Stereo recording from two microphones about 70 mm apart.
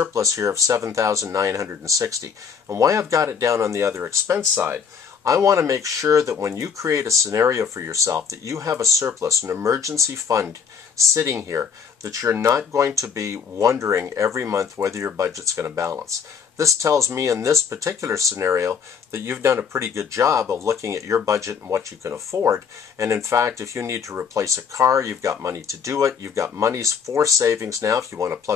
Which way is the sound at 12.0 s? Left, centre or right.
Right.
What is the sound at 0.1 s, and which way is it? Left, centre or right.
Speech, right.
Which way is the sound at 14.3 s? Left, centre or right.
Right.